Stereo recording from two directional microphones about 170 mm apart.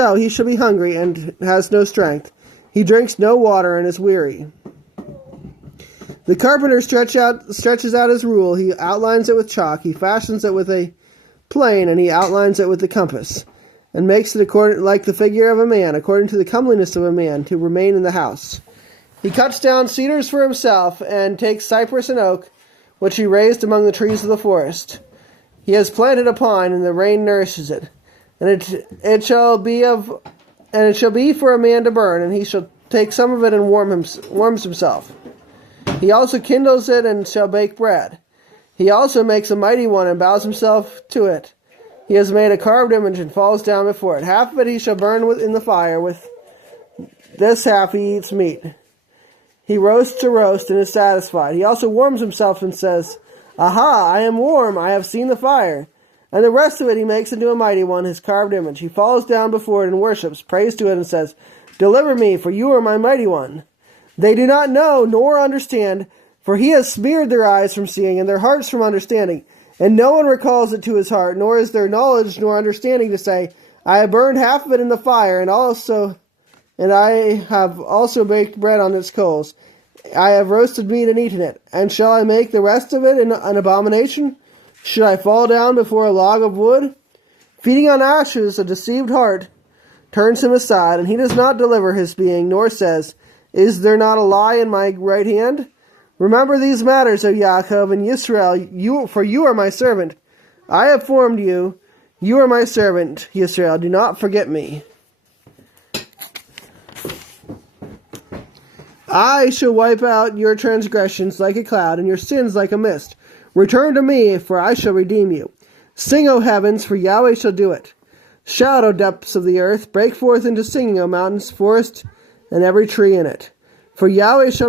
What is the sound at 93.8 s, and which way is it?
Speech, 20° right (ahead or behind).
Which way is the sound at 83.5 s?
20° right (ahead or behind).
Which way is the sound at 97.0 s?
15° right (ahead or behind).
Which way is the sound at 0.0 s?
15° right (ahead or behind).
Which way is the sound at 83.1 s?
35° right (ahead or behind).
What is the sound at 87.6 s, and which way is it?
Speech, 20° right (ahead or behind).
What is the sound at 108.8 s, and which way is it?
Speech, 20° right (ahead or behind).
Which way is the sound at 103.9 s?
10° right (ahead or behind).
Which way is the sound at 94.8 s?
15° left (ahead or behind).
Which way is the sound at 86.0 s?
25° left (ahead or behind).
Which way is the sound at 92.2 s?
20° left (ahead or behind).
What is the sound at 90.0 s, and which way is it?
Speech, 15° right (ahead or behind).